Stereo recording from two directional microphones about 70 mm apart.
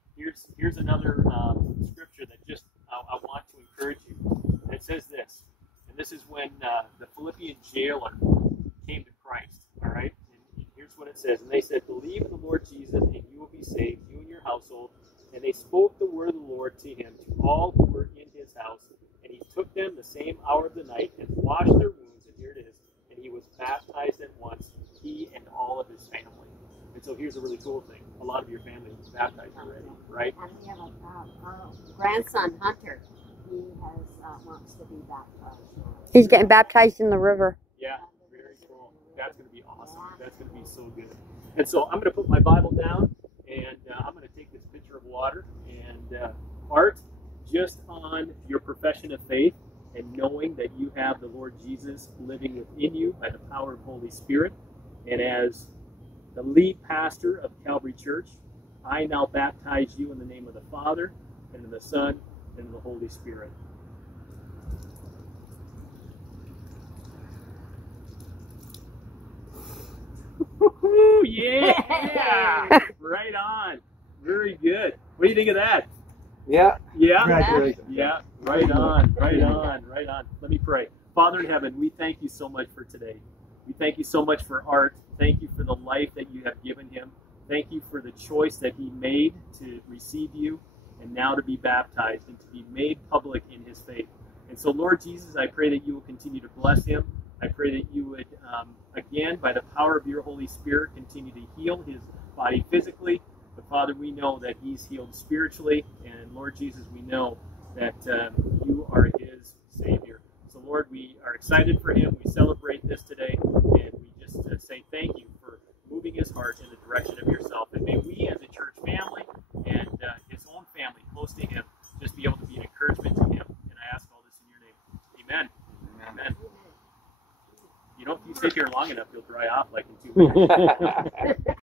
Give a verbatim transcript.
Here's, here's another um, scripture that just uh, I want to encourage you. And it says this, and this is when uh, the Philippian jailer came to Christ, all right? And here's what it says. And they said, believe in the Lord Jesus, and you will be saved, you and your household. And they spoke the word of the Lord to him, to all who were in his house. And he took them the same hour of the night and washed their wounds, and here it is. And he was baptized at once, he and all of his family. And so here's a really cool thing. A lot of your family was baptized already, right? And we have a uh, our grandson, Hunter. He has uh, wants to be baptized now. He's getting baptized in the river. Yeah, very cool. That's going to be awesome. That's going to be so good. And so I'm going to put my Bible down, and uh, I'm going to take this pitcher of water. And uh, Art, just on your profession of faith and knowing that you have the Lord Jesus living within you by the power of Holy Spirit, and as the lead pastor of Calvary Church, I now baptize you in the name of the Father, and of the Son, and of the Holy Spirit. Yeah! Right on. Very good. What do you think of that? Yeah. Yeah? Congratulations. Yeah. Right on. Right on. Right on. Let me pray. Father in heaven, we thank you so much for today. We thank you so much for Art. Thank you for the life that you have given him. Thank you for the choice that he made to receive you and now to be baptized and to be made public in his faith. And so, Lord Jesus, I pray that you will continue to bless him. I pray that you would, um, again, by the power of your Holy Spirit, continue to heal his body physically. But, Father, we know that he's healed spiritually. And, Lord Jesus, we know that um, you are his Savior. So, Lord, we are excited for him. We celebrate this today. And we just uh, say thank you for moving his heart in the direction of yourself. And may we as a church family and uh, his own family close to him just be able to be an encouragement to him. And I ask all this in your name. Amen. Amen. Amen. You know, if you stay here long enough, you'll dry off like in two minutes.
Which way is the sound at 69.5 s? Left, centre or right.
Centre.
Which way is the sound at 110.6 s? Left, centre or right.
Centre.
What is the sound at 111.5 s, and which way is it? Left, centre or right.
Speech, centre.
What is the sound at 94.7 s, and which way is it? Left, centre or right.
Speech, right.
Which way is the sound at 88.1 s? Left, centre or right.
Right.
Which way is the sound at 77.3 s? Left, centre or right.
Right.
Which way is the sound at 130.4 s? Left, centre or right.
Centre.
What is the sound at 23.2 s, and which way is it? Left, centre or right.
Speech, centre.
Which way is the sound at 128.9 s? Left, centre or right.
Right.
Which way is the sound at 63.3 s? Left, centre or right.
Right.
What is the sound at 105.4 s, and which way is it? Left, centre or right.
Speech, right.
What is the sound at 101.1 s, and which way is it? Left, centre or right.
Speech, centre.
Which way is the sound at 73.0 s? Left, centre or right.
Right.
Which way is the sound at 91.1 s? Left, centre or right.
Right.